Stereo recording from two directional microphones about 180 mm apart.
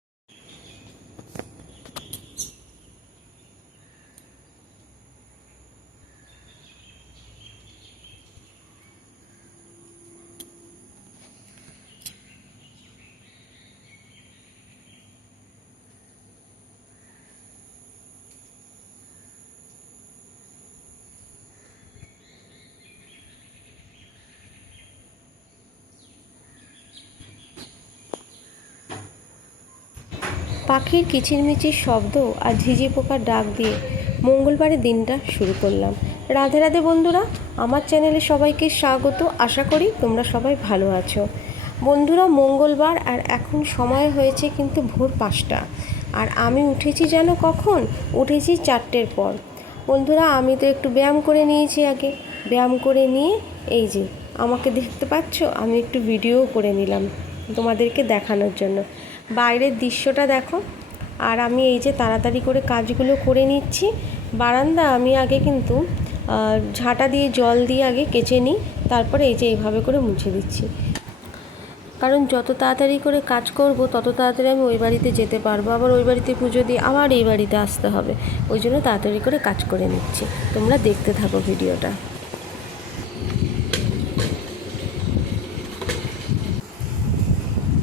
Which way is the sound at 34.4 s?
20° left (ahead or behind).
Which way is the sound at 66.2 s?
5° left (ahead or behind).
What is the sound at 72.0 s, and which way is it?
A woman's voice, 20° left (ahead or behind).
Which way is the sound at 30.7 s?
25° left (ahead or behind).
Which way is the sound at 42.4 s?
10° left (ahead or behind).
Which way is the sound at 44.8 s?
15° left (ahead or behind).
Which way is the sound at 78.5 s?
15° left (ahead or behind).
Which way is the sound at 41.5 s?
15° left (ahead or behind).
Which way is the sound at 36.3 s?
15° left (ahead or behind).